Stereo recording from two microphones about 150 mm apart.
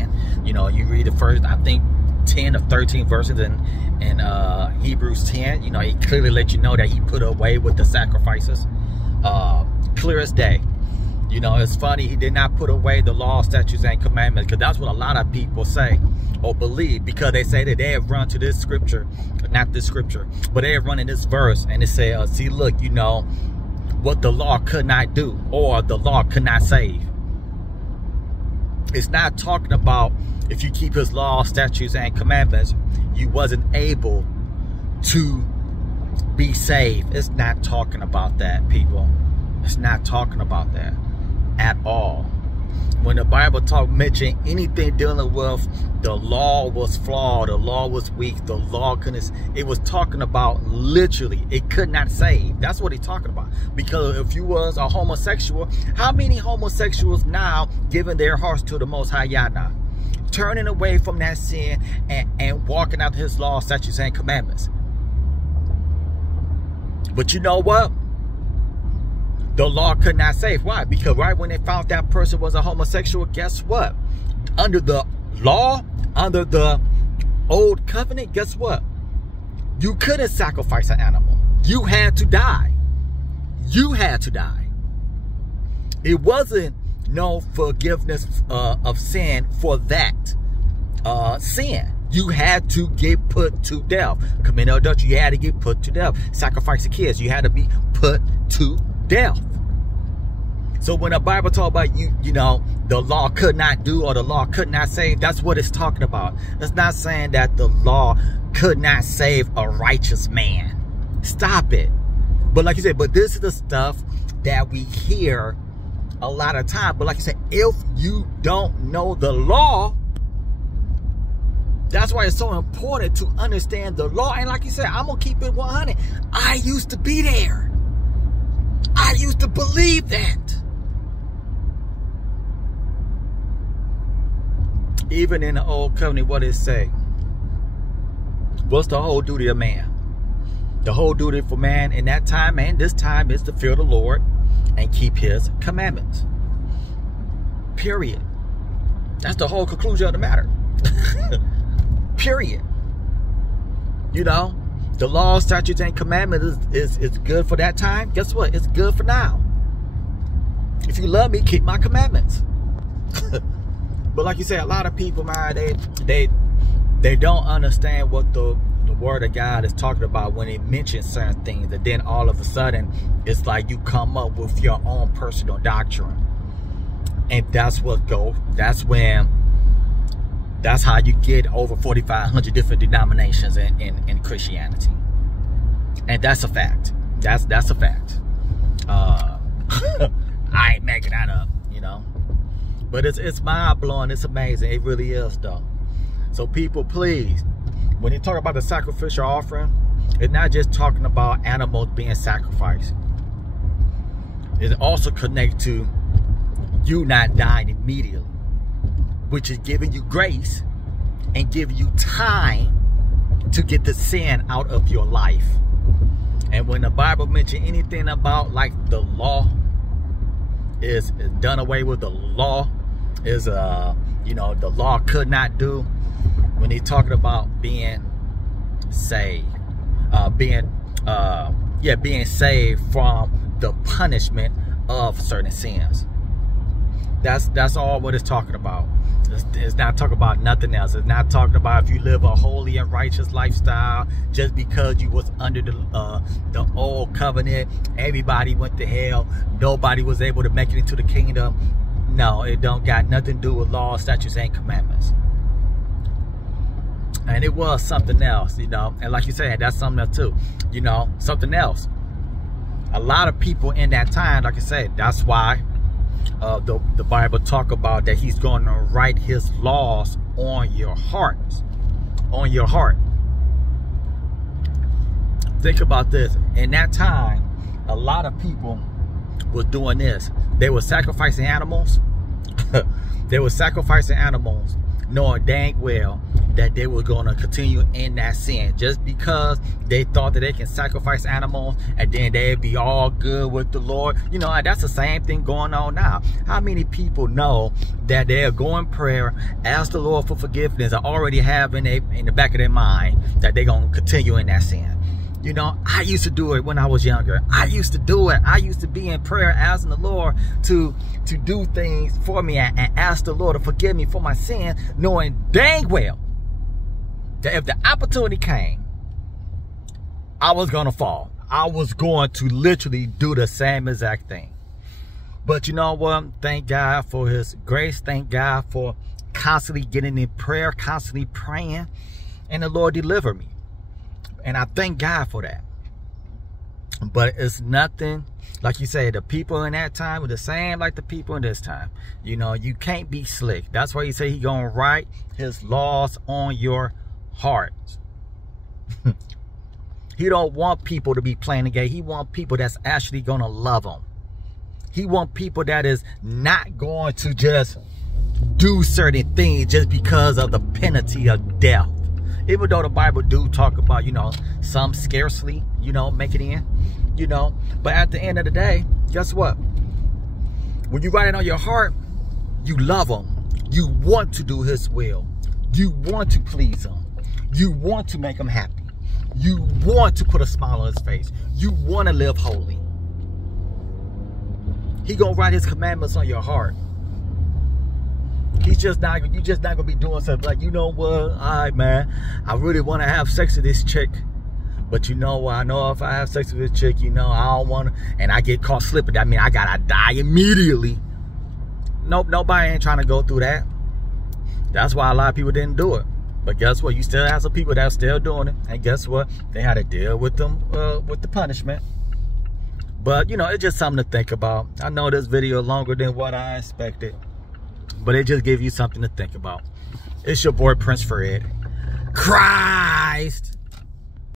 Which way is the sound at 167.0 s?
10° left (ahead or behind).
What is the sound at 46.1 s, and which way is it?
Speech, 10° right (ahead or behind).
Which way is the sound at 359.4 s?
15° left (ahead or behind).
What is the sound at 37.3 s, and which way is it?
Speech, 10° left (ahead or behind).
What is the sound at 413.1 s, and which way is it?
Speech, 10° left (ahead or behind).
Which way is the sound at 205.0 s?
10° right (ahead or behind).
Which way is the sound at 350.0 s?
10° left (ahead or behind).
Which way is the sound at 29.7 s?
10° left (ahead or behind).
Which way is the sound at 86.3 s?
10° left (ahead or behind).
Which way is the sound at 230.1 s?
10° left (ahead or behind).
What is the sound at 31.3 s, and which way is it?
Speech, 10° right (ahead or behind).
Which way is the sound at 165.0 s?
15° left (ahead or behind).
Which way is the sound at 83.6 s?
10° left (ahead or behind).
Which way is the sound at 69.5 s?
10° left (ahead or behind).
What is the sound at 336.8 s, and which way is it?
Speech, 15° left (ahead or behind).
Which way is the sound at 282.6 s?
10° left (ahead or behind).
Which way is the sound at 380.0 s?
Centre (ahead or behind).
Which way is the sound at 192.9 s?
10° left (ahead or behind).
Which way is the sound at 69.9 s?
10° right (ahead or behind).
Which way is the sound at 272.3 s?
5° left (ahead or behind).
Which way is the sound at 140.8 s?
10° left (ahead or behind).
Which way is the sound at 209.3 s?
10° left (ahead or behind).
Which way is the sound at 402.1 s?
5° left (ahead or behind).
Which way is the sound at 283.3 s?
10° left (ahead or behind).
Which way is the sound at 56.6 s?
15° left (ahead or behind).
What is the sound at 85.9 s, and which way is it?
Vehicle, 10° left (ahead or behind).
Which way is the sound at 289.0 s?
10° left (ahead or behind).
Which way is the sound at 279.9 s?
5° left (ahead or behind).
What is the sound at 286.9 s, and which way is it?
Speech, 10° left (ahead or behind).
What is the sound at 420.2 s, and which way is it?
Speech, 10° left (ahead or behind).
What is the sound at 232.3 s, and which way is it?
Speech, 10° left (ahead or behind).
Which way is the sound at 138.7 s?
10° left (ahead or behind).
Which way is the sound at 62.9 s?
10° right (ahead or behind).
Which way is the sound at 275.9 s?
10° left (ahead or behind).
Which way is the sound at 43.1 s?
10° right (ahead or behind).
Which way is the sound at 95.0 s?
15° left (ahead or behind).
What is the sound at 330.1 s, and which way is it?
Speech, 10° left (ahead or behind).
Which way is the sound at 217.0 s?
10° left (ahead or behind).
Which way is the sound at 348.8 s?
20° left (ahead or behind).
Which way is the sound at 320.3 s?
10° left (ahead or behind).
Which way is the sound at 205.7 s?
10° left (ahead or behind).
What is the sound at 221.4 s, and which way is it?
Speech, 10° left (ahead or behind).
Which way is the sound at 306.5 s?
5° left (ahead or behind).